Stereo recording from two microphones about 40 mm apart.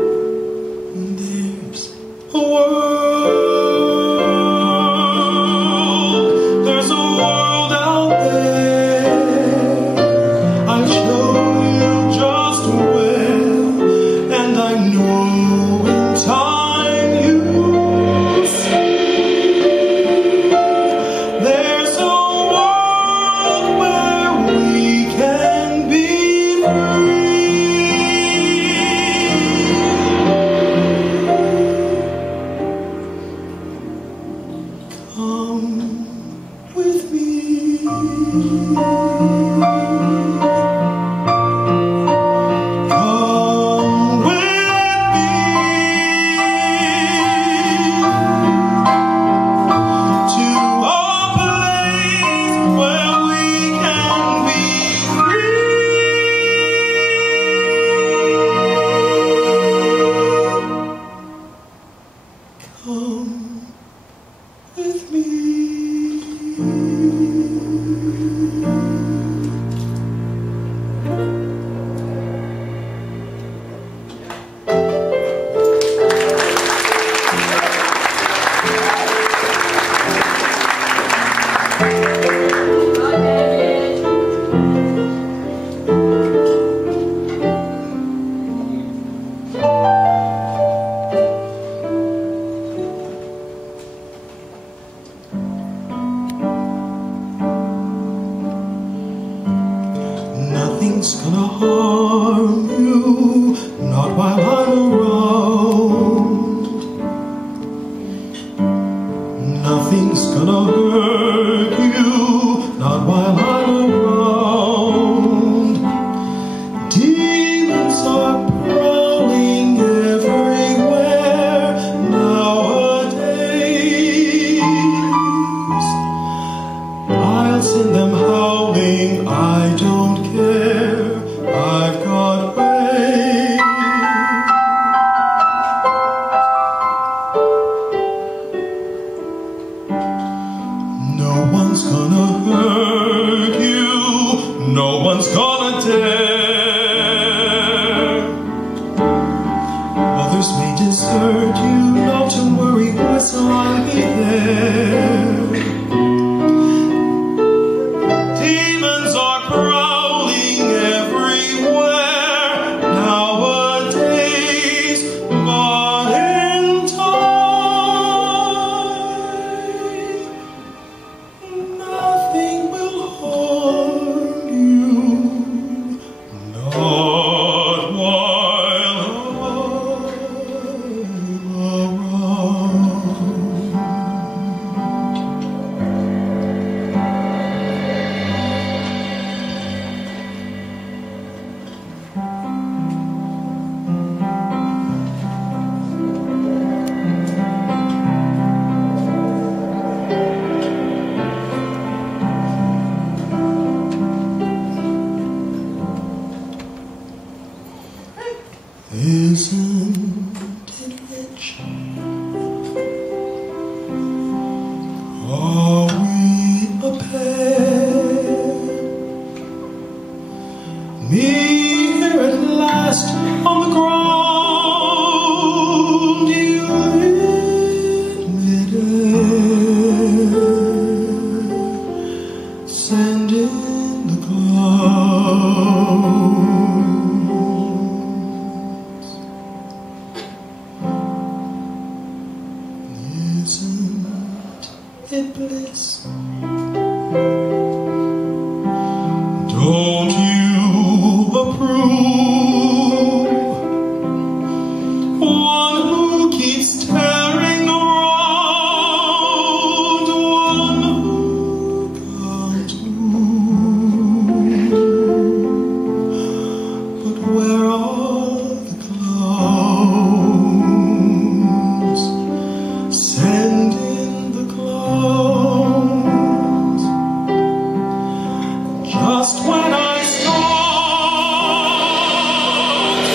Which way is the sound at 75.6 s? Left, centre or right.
Centre.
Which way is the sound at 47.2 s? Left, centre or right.
Right.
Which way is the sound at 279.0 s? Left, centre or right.
Right.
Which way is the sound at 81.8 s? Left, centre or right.
Centre.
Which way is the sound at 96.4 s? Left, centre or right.
Centre.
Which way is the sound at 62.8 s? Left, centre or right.
Right.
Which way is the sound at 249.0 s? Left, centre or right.
Centre.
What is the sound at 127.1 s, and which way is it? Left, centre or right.
Music, right.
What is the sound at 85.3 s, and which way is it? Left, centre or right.
Music, centre.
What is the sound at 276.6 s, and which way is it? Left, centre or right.
Music, right.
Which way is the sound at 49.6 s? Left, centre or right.
Right.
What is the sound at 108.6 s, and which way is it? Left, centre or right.
Music, centre.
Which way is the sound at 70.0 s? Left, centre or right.
Centre.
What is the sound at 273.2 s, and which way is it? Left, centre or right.
Music, right.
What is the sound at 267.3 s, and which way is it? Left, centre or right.
Music, right.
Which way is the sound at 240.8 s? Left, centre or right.
Right.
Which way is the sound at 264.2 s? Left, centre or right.
Right.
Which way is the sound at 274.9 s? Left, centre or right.
Right.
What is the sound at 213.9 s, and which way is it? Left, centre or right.
Music, centre.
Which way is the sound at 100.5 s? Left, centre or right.
Right.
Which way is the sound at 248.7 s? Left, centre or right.
Right.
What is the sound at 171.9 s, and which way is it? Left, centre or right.
Music, right.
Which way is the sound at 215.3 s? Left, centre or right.
Right.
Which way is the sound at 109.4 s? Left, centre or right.
Right.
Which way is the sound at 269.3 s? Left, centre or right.
Right.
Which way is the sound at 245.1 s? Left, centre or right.
Right.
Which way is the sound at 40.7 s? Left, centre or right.
Centre.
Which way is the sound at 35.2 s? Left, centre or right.
Right.